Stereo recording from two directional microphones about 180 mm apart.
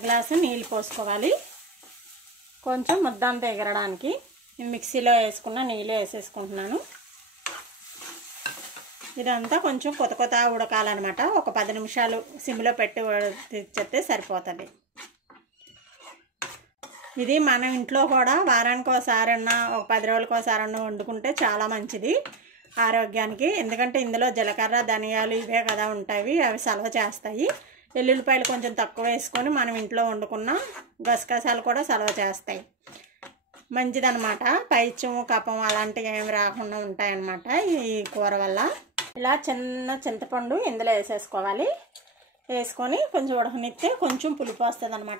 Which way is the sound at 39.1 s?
15° right (ahead or behind).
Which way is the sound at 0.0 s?
45° right (ahead or behind).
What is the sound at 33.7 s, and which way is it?
A woman's voice, 45° right (ahead or behind).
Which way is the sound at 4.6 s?
45° right (ahead or behind).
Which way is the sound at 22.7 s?
50° right (ahead or behind).